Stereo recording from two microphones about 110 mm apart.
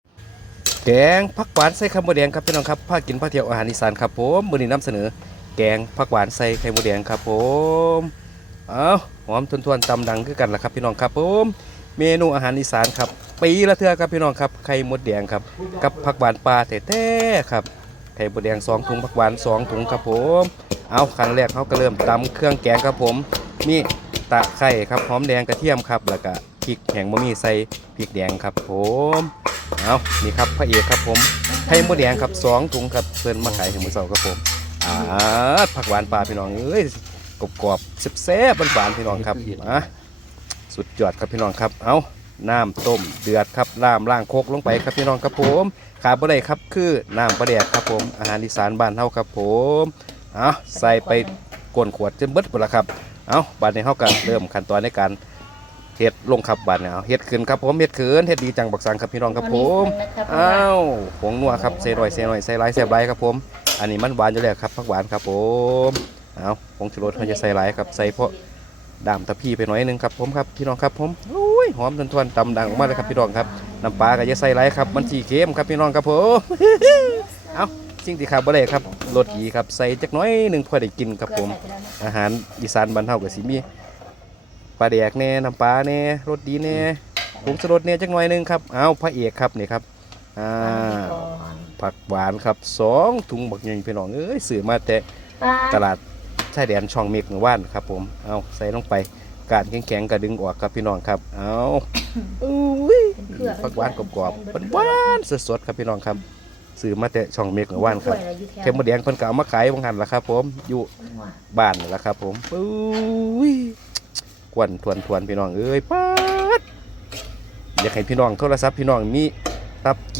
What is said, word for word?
แกงผักหวานใส่ไข่มดแดงครับพี่น้องครับพากินพาเที่ยวอาหารอีสานครับผมมื้อนี้นำเสนอแกงผักหวานใส่ไข่มดแดงครับผมเอาหอมทวนๆตำดังคือกันล่ะครับพี่น้องครับผมเมนูอาหารอีสานครับปีละเทื่อครับพี่น้องครับไข่มดแดงครับกับผักหวานปลาแท้ๆครับไข่มดแดงสองถุงผักหวานสองถุงครับผมเอาขั้นแรกเขาก็เริ่มตำเครื่องแกงครับผมมีตะไคร้ครับหอมแดงกระเทียมครับแล้วก็พริกแห้งบะหมี่ใส่พริกแดงครับผมเอานี่ครับพระเอกครับผมไข่มดแดงครับสองถุงครับเพิ่นมาขายถึงมื้อเช้าครับผมอ่าผักหวานปลาพี่น้องเอ้ยกรอบๆแซ่บๆหวานๆพี่น้องครับอ่ะสุดยอดครับพี่น้องครับเอาน้ำต้มเดือดครับล่ามล่างโคกลงไปครับพี่น้องครับผมขาดบ่ได้ครับคือน้ำปลาแดกครับผมอาหารอีสานบ้านเฮาครับผมเอาใส่ไปก้นขวดจนเบิดหมดแล้วครับเอาบัดนี้เฮาก็เริ่มขั้นตอนในการเฮ็ดลงครับบัดนี้เอาเฮ็ดขึ้นครับผมเฮ็ดขึ้นเฮ็ดดีจังบักสังครับพี่น้องครับผมอ้าวผงนัวครับใส่หน่อยใส่หน่อยใส่หลายใส่หลายครับผมอันนี้มันหวานอยู่แล้วครับผักหวานครับผมเอาผงชูรสเขาจะใส่หลายครับใส่เพราะด่ามตะพี่ไปหน่อยนึงครับผมครับพี่น้องครับผมโอ้ยหอมทวนๆตำดังออกมาเลยครับพี่น้องครับน้ำปลาก็จะใส่หลายครับมันสีเข้มครับพี่น้องครับผมเอาสิ่งที่ขาดบ่ได้ครับรสดีครับใส่จักน้อยนึงพอได้กินครับผมอาหารอีสานบ้านเฮาก็สิมีปลาแดกแน่น้ำปลาแน่รสดีแน่ผงชูรสแน่จักหน่อยนึงครับเอาพระเอกครับนี่ครับอ่าผักหวานครับสองถุงบักใหญ่พี่น้องเอ้ยซื้อมาแต่ตลาดชายแดนช่องเมฆเมื่อวานครับผมเอาใส่ลงไปการแข็งๆกระดึงออกครับพี่น้องครับเอาอุ้ยผักหวานกรอบๆหวานๆสดๆครับพี่น้องครับซื้อมาแต่ช่องเมฆเมื่อวานครับไข่มดแดงเพิ่นก็เอามาขายบางหันละครับผมอยู่บ้านละครับผมอุ้ยกวนทวนทวนพี่น้องเอ้ยป๊าดอยากให้พี่น้องโทรศัพท์พี่น้องมีตับ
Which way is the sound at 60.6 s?
5° right (ahead or behind).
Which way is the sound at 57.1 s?
20° right (ahead or behind).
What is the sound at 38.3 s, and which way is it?
Speech, 15° right (ahead or behind).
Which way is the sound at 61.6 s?
20° right (ahead or behind).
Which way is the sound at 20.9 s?
20° right (ahead or behind).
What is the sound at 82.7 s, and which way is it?
Speech, 15° right (ahead or behind).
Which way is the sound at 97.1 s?
20° right (ahead or behind).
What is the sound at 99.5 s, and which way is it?
Speech, 20° right (ahead or behind).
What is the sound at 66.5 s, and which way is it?
Speech, 5° right (ahead or behind).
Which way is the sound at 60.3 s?
25° right (ahead or behind).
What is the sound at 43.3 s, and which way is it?
Speech, 15° right (ahead or behind).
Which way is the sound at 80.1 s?
10° right (ahead or behind).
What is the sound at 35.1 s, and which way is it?
Speech, 15° right (ahead or behind).